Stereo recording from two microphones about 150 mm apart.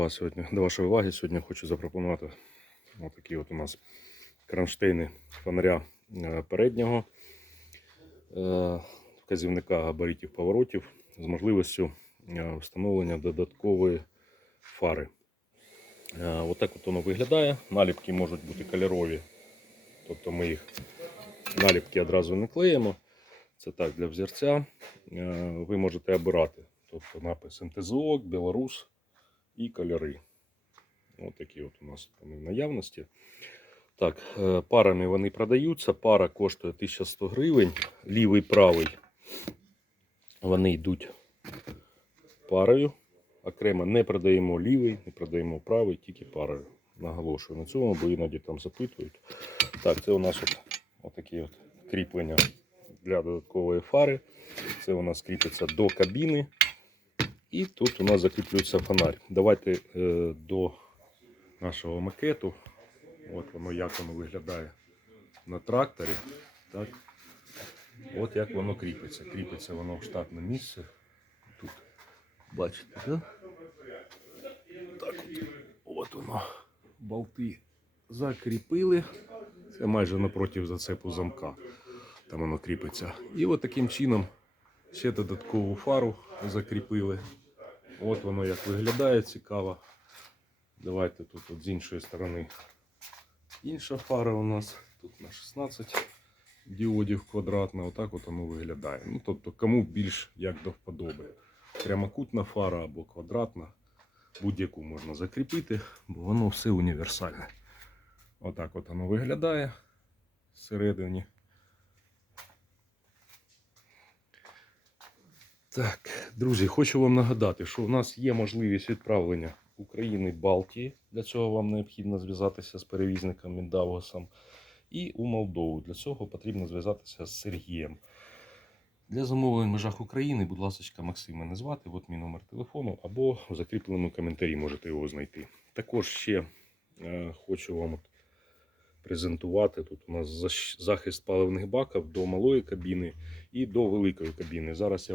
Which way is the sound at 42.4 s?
10° left (ahead or behind).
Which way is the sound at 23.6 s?
10° left (ahead or behind).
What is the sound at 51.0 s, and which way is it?
Speech, 10° left (ahead or behind).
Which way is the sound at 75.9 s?
10° left (ahead or behind).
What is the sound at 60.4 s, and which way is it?
Speech, 5° right (ahead or behind).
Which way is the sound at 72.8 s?
Centre (ahead or behind).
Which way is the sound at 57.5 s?
30° left (ahead or behind).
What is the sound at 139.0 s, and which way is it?
Speech, 5° left (ahead or behind).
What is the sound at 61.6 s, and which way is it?
Speech, 10° left (ahead or behind).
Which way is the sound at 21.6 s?
25° left (ahead or behind).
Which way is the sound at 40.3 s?
15° left (ahead or behind).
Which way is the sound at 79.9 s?
Centre (ahead or behind).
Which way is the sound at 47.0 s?
20° left (ahead or behind).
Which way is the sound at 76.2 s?
10° right (ahead or behind).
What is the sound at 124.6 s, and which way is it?
Speech, 5° left (ahead or behind).